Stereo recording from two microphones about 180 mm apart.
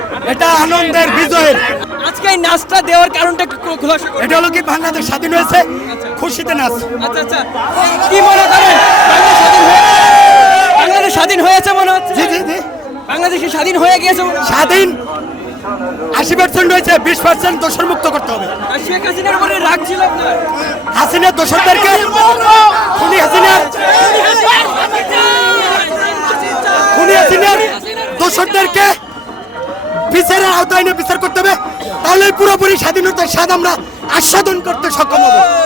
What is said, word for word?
এটা আনন্দের বিজয়ের। আজকে এই নাচটা দেওয়ার কারণটা খোলাসা করুন। এটা হলো কি বাংলাদেশ স্বাধীন হয়েছে, খুশিতে নাচ। আচ্ছা আচ্ছা, কি মনে করেন বাংলাদেশ স্বাধীন হয়েছে মনে হচ্ছে? জি জি জি, বাংলাদেশ স্বাধীন হয়ে গিয়েছে। স্বাধীন আশি পার্সেন্ট হয়েছে, বিশ পার্সেন্ট দোষর মুক্ত করতে হবে। শেখ হাসিনার উপরে রাগ ছিল আপনার? হাসিনার দোষরদেরকে, খুনি হাসিনার খুনি হাসিনার দোষরদেরকে বিচারের আওতায় নিয়ে বিচার করতে হবে, তাহলে পুরোপুরি স্বাধীনতার স্বাদ আমরা আস্বাদন করতে সক্ষম হব।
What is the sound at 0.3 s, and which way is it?
A man's voice, centre (ahead or behind).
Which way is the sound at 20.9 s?
Centre (ahead or behind).